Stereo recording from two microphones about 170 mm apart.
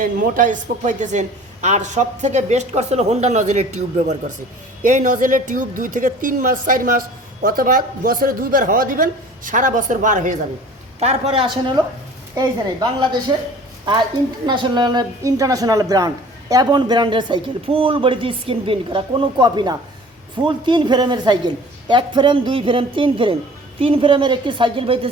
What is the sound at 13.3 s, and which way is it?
A woman's voice, 25° right (ahead or behind).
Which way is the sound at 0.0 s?
55° right (ahead or behind).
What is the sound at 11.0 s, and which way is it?
A man's voice, 35° right (ahead or behind).